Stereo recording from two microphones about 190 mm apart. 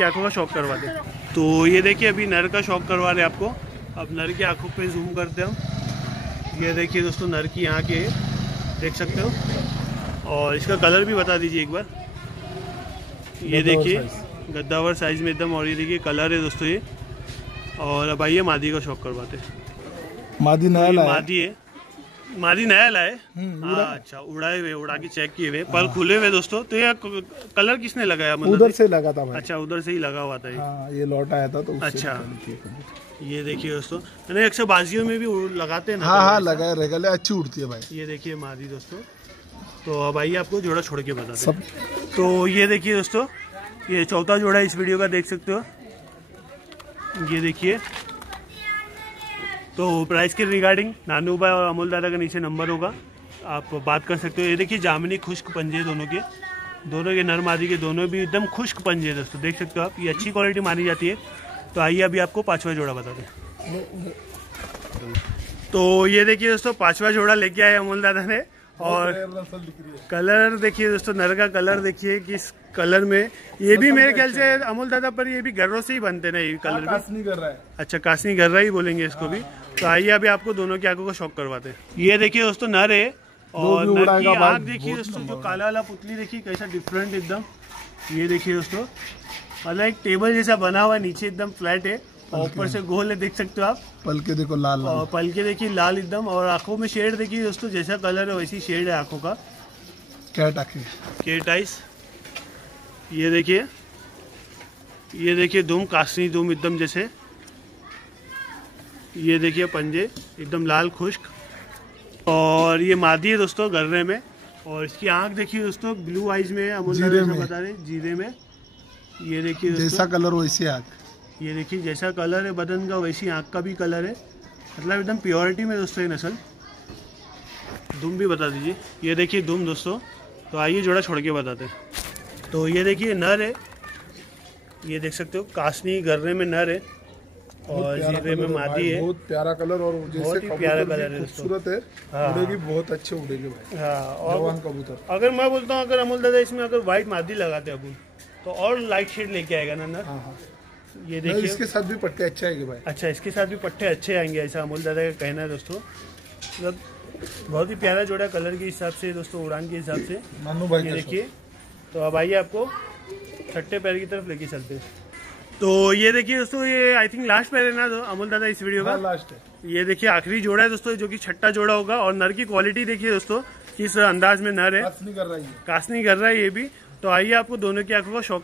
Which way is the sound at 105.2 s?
5° left (ahead or behind).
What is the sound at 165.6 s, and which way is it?
A man's voice, centre (ahead or behind).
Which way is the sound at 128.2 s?
5° left (ahead or behind).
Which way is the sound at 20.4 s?
45° left (ahead or behind).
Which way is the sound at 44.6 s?
15° left (ahead or behind).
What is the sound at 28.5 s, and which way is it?
Speech, 55° left (ahead or behind).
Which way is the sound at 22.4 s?
Centre (ahead or behind).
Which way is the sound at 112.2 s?
5° right (ahead or behind).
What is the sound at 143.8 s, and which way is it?
A man's voice, 15° right (ahead or behind).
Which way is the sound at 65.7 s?
5° left (ahead or behind).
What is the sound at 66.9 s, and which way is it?
Speech, 10° left (ahead or behind).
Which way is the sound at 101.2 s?
5° right (ahead or behind).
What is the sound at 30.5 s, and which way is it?
Speech, 55° left (ahead or behind).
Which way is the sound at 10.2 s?
10° left (ahead or behind).